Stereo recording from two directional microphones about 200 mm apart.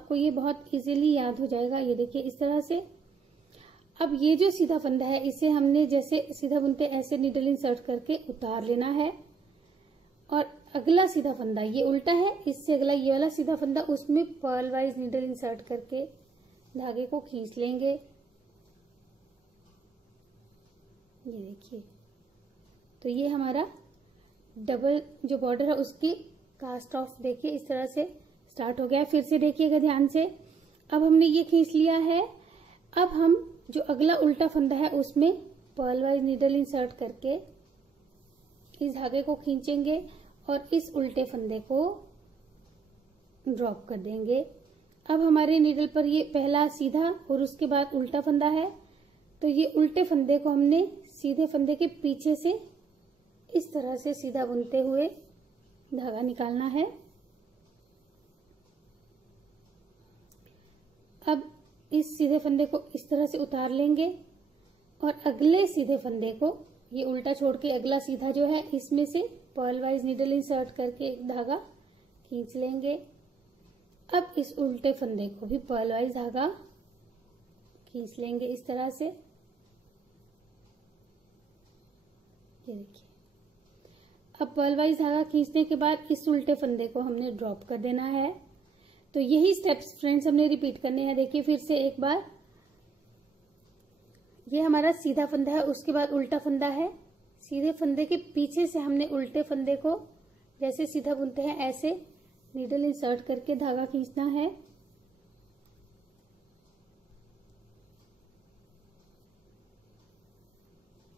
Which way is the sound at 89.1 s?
30° right (ahead or behind).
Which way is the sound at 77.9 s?
30° right (ahead or behind).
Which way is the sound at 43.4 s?
35° right (ahead or behind).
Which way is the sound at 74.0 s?
25° right (ahead or behind).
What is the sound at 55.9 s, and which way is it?
A woman's voice, 25° right (ahead or behind).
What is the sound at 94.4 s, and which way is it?
A woman's voice, 10° right (ahead or behind).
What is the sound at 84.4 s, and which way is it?
A woman's voice, 30° right (ahead or behind).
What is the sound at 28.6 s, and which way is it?
A woman's voice, 30° right (ahead or behind).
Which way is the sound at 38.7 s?
30° right (ahead or behind).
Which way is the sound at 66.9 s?
25° right (ahead or behind).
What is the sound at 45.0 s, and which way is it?
A woman's voice, 30° right (ahead or behind).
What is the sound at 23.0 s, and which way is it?
A woman's voice, 30° right (ahead or behind).